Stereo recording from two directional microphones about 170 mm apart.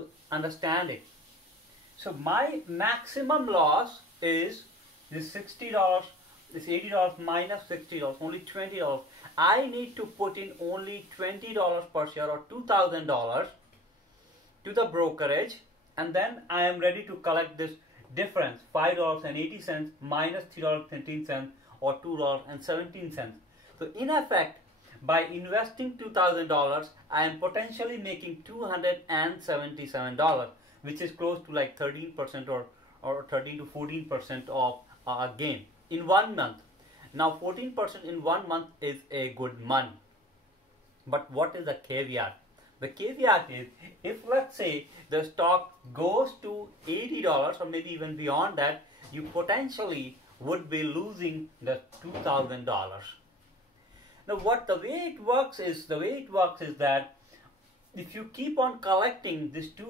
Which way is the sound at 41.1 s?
25° right (ahead or behind).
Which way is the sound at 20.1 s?
20° right (ahead or behind).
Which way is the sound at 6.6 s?
20° right (ahead or behind).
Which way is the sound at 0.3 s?
20° right (ahead or behind).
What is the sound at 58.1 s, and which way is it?
Speech, 20° right (ahead or behind).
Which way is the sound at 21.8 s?
25° right (ahead or behind).